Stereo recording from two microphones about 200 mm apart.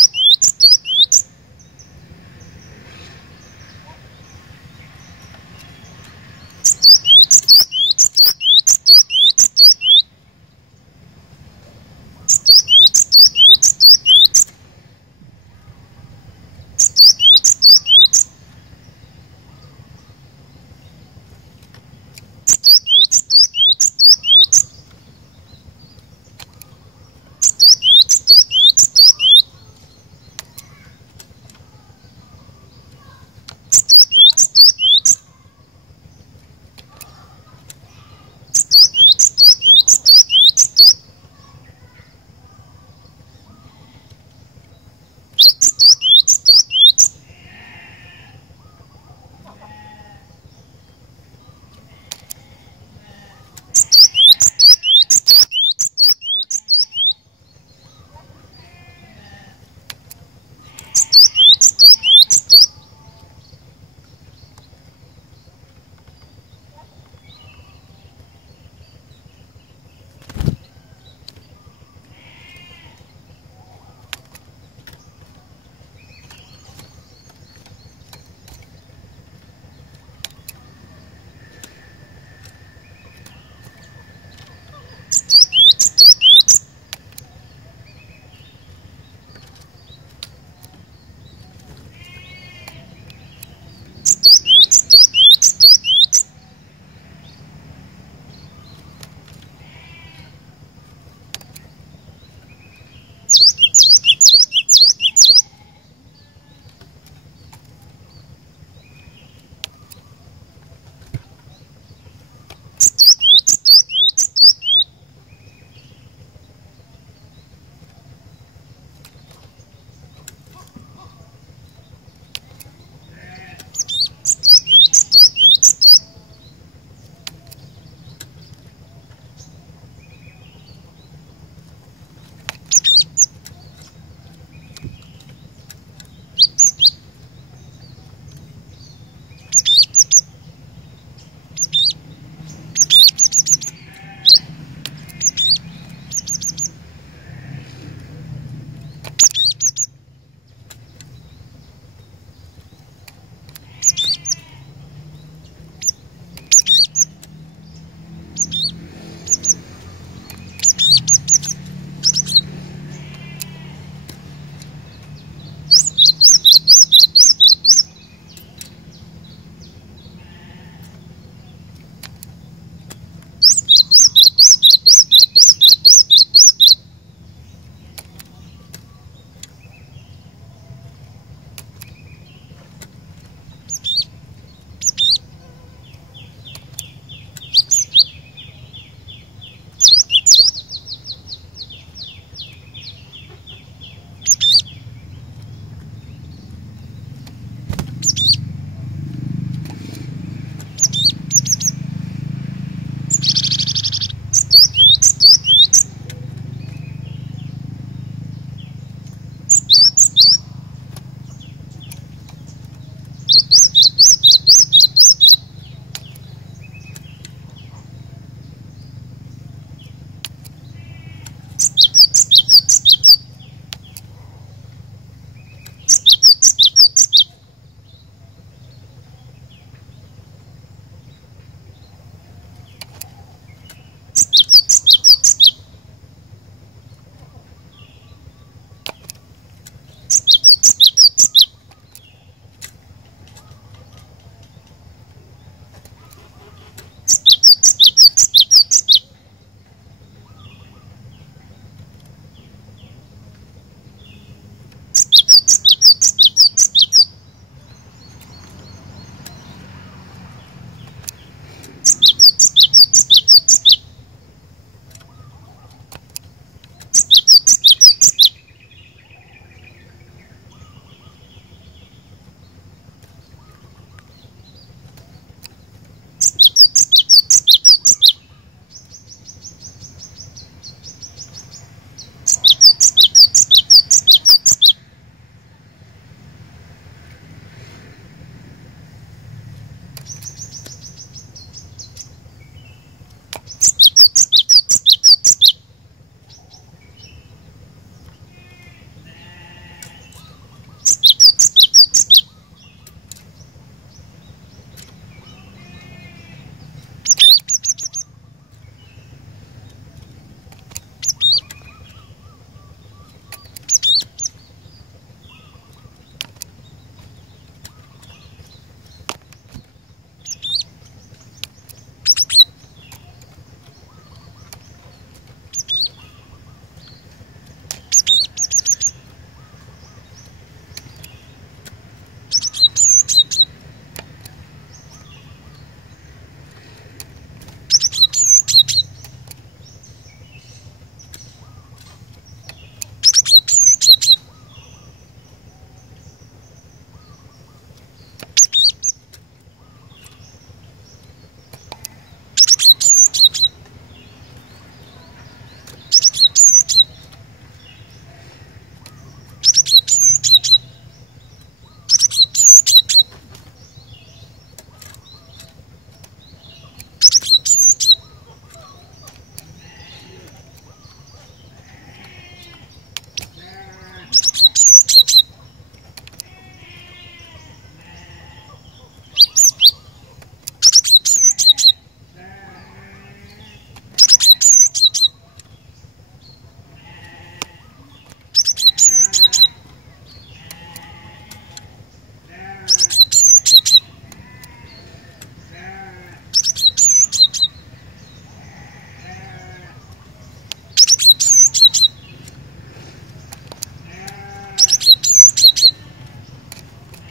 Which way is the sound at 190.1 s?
Centre (ahead or behind).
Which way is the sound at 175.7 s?
25° right (ahead or behind).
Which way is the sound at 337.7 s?
5° left (ahead or behind).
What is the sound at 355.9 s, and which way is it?
Chirp, 20° right (ahead or behind).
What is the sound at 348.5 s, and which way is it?
Chirp, 10° left (ahead or behind).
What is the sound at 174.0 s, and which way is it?
Chirp, centre (ahead or behind).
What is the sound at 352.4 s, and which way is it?
Bird, 5° right (ahead or behind).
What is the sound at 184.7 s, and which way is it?
Bird, centre (ahead or behind).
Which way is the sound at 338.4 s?
5° right (ahead or behind).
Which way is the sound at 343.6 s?
Centre (ahead or behind).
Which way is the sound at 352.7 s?
25° right (ahead or behind).